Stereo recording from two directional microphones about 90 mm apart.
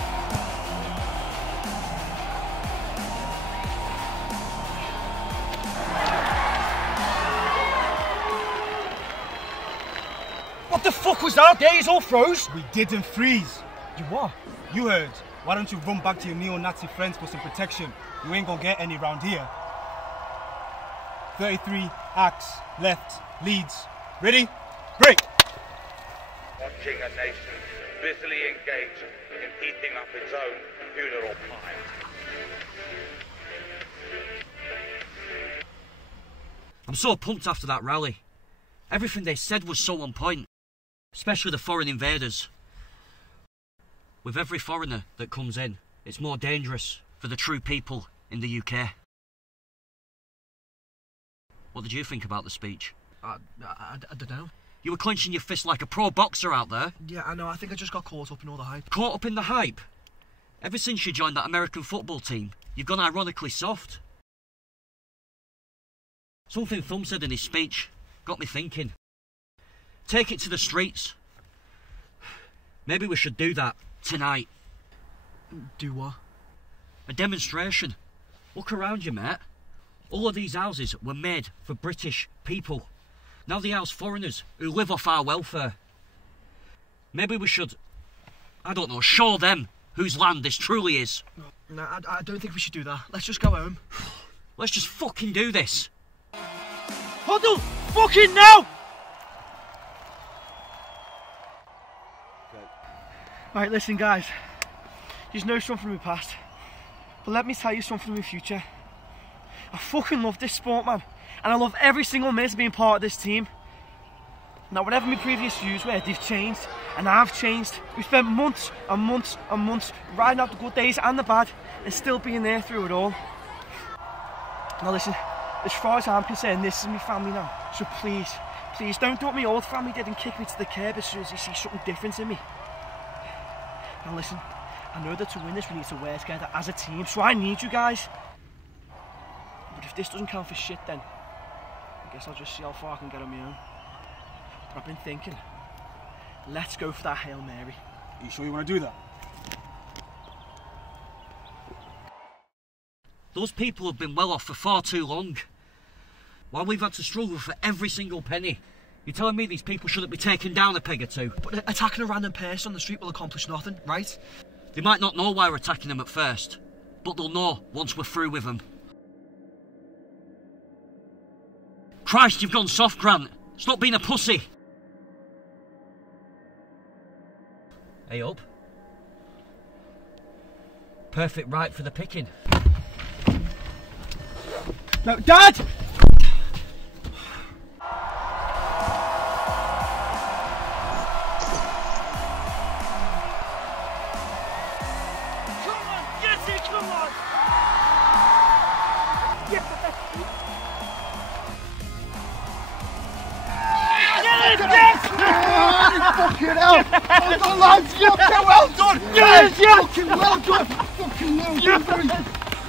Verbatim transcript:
What the fuck was that? There, he's all froze. We didn't freeze. You what? You heard. Why don't you run back to your neo-Nazi friends for some protection? You ain't gonna get any round here. thirty-three, axe, left, leads. Ready? Break! Watching a nation busily engaged in heating up its own funeral pyre. I'm so pumped after that rally. Everything they said was so on point. Especially the foreign invaders. With every foreigner that comes in, it's more dangerous for the true people in the U K. What did you think about the speech? I, I, I don't know. You were clenching your fist like a pro boxer out there. Yeah, I know. I think I just got caught up in all the hype. Caught up in the hype? Ever since you joined that American football team, you've gone ironically soft. Something Thumb said in his speech got me thinking. Take it to the streets. Maybe we should do that tonight. Do what? A demonstration. Look around you, mate. All of these houses were made for British people. Now they house foreigners who live off our welfare. Maybe we should, I don't know, show them whose land this truly is. No, I, I don't think we should do that. Let's just go home. Let's just fucking do this. Huddle! Fucking now! Right, listen guys, you know something from my past, but let me tell you something from my future. I fucking love this sport, man, and I love every single minute of being part of this team. Now whatever my previous views were, they've changed, and I've changed. We spent months and months and months riding out the good days and the bad, and still being there through it all. Now listen, as far as I'm concerned, this is my family now, so please, please don't do what my old family did and kick me to the curb as soon as you see something different in me. Now listen, I know that to win this we need to work together as a team, so I need you guys. But if this doesn't count for shit then, I guess I'll just see how far I can get on my own. But I've been thinking, let's go for that Hail Mary. Are you sure you want to do that? Those people have been well off for far too long. While we've had to struggle for every single penny. You're telling me these people shouldn't be taken down a peg or two? But attacking a random person on the street will accomplish nothing, right? They might not know why we're attacking them at first, but they'll know once we're through with them. Christ, you've gone soft, Grant. Stop being a pussy. Hey up. Perfect right for the picking. No, Dad! Fucking hell! Well done, lads! Fucking well done! Yes, yes! Fucking well done! Fucking well done!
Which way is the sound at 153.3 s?
10° right (ahead or behind).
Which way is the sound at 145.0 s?
10° left (ahead or behind).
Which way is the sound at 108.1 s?
15° left (ahead or behind).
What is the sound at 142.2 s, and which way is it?
Speech, 10° left (ahead or behind).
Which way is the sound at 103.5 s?
Centre (ahead or behind).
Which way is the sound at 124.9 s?
5° left (ahead or behind).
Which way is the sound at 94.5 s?
Centre (ahead or behind).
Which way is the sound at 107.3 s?
5° left (ahead or behind).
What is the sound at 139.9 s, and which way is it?
Speech, 15° left (ahead or behind).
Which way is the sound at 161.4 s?
Centre (ahead or behind).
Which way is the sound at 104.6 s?
5° left (ahead or behind).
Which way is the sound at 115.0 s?
Centre (ahead or behind).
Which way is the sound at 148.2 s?
40° right (ahead or behind).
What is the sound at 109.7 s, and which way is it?
A man's voice, 10° left (ahead or behind).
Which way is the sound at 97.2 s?
5° left (ahead or behind).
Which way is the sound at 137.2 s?
10° left (ahead or behind).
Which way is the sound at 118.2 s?
Centre (ahead or behind).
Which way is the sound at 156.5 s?
Centre (ahead or behind).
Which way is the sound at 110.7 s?
5° left (ahead or behind).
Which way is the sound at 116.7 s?
Centre (ahead or behind).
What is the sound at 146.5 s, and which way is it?
Speech, 15° left (ahead or behind).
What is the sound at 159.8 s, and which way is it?
Speech, 5° left (ahead or behind).